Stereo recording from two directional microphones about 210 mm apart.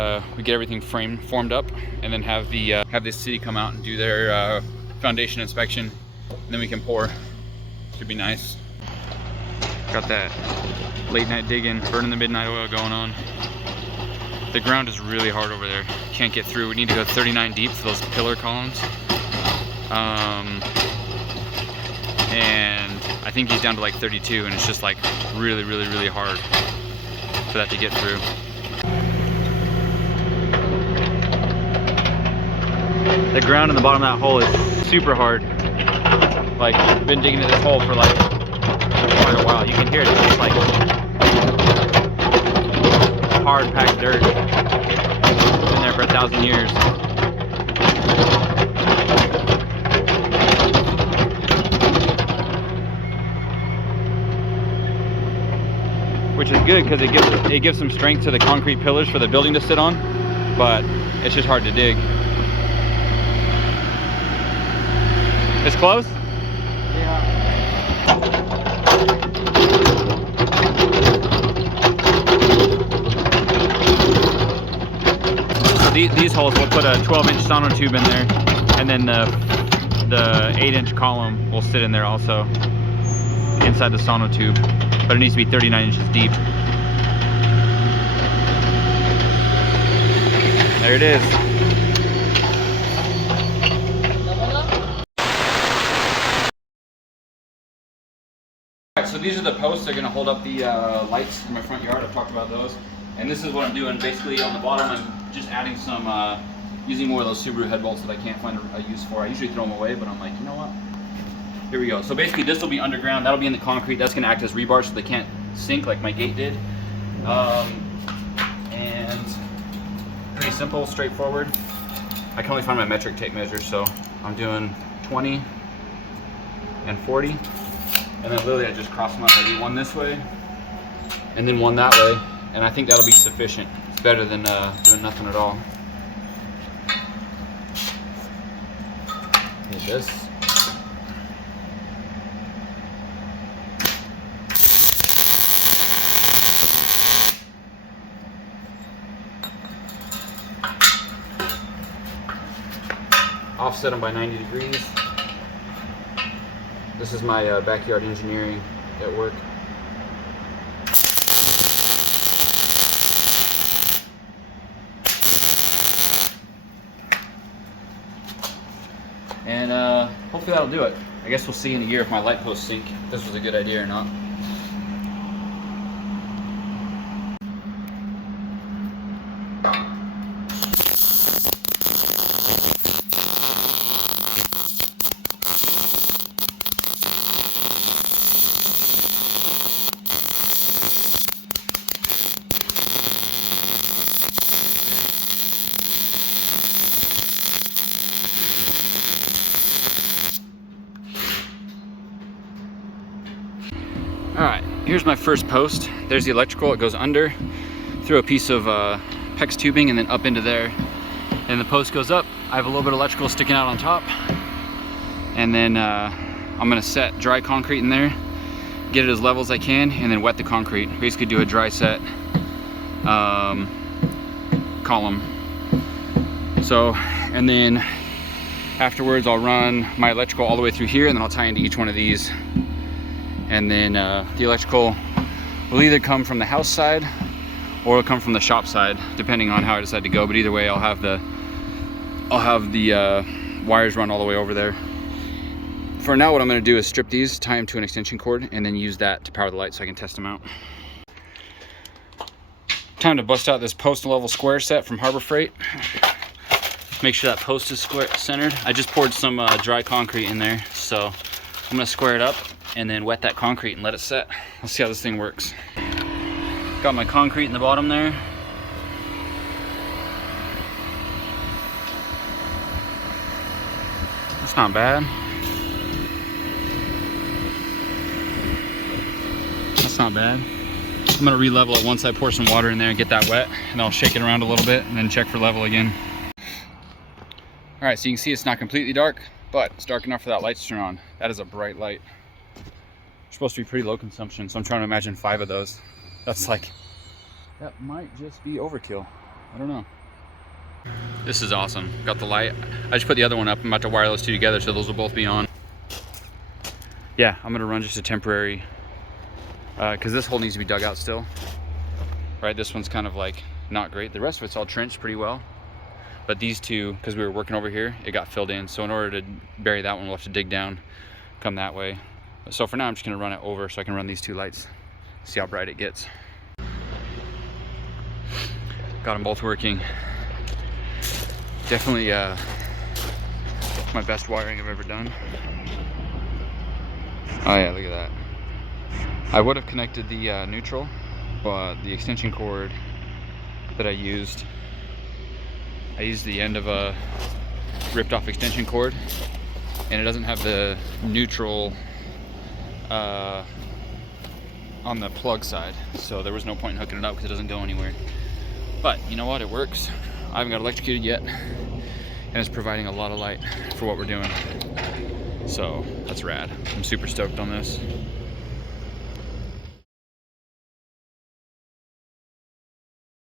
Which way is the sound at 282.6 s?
5° left (ahead or behind).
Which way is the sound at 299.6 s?
5° right (ahead or behind).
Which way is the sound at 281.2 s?
25° right (ahead or behind).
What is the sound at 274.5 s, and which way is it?
Speech, 10° left (ahead or behind).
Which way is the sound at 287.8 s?
5° left (ahead or behind).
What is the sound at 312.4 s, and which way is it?
Speech, centre (ahead or behind).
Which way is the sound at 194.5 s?
5° right (ahead or behind).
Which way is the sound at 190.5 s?
5° right (ahead or behind).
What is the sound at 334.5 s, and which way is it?
Speech, 10° left (ahead or behind).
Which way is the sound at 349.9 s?
15° left (ahead or behind).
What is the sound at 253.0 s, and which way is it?
Speech, 5° left (ahead or behind).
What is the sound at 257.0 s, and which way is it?
Speech, 5° left (ahead or behind).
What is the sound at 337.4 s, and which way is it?
Speech, 15° left (ahead or behind).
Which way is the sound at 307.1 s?
10° left (ahead or behind).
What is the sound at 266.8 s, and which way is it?
Speech, 10° left (ahead or behind).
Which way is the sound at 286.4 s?
5° left (ahead or behind).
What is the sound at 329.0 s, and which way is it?
Speech, 10° left (ahead or behind).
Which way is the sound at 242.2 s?
5° left (ahead or behind).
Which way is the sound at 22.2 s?
10° left (ahead or behind).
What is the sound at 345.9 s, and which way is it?
Speech, 10° left (ahead or behind).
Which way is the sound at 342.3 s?
Centre (ahead or behind).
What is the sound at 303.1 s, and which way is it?
Speech, 5° left (ahead or behind).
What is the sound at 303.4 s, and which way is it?
Speech, 5° left (ahead or behind).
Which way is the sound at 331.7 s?
15° left (ahead or behind).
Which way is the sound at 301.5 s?
5° left (ahead or behind).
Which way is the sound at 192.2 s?
5° right (ahead or behind).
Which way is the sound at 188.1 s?
10° left (ahead or behind).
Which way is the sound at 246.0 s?
15° left (ahead or behind).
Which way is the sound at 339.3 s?
15° left (ahead or behind).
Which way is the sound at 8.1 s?
5° left (ahead or behind).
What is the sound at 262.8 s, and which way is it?
Speech, 5° left (ahead or behind).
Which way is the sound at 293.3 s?
10° right (ahead or behind).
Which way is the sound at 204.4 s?
Centre (ahead or behind).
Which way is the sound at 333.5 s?
10° left (ahead or behind).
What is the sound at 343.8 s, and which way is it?
Speech, 10° left (ahead or behind).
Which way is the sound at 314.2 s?
15° left (ahead or behind).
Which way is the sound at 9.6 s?
15° left (ahead or behind).